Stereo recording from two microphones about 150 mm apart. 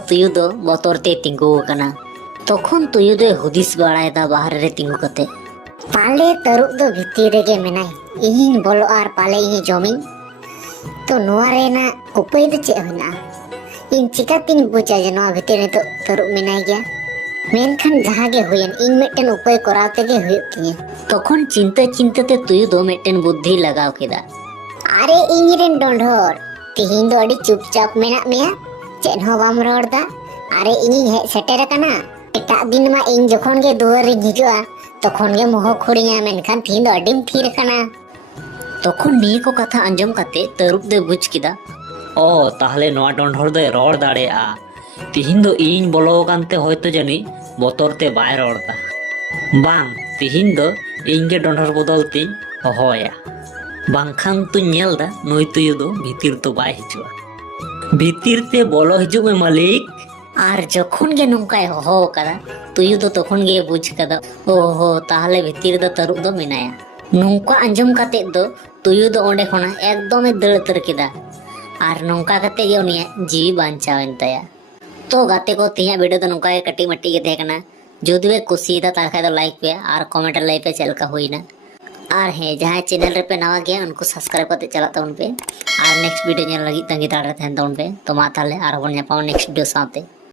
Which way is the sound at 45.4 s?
65° right (ahead or behind).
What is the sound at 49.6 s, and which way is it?
Speech, 75° right (ahead or behind).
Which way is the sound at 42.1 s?
65° right (ahead or behind).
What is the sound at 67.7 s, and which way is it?
Speech, 50° right (ahead or behind).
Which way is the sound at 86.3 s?
55° right (ahead or behind).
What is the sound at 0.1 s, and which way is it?
Speech, 50° right (ahead or behind).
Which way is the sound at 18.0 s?
40° right (ahead or behind).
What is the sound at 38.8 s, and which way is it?
Speech, 55° right (ahead or behind).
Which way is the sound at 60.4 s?
55° right (ahead or behind).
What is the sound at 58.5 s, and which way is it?
Speech, 75° right (ahead or behind).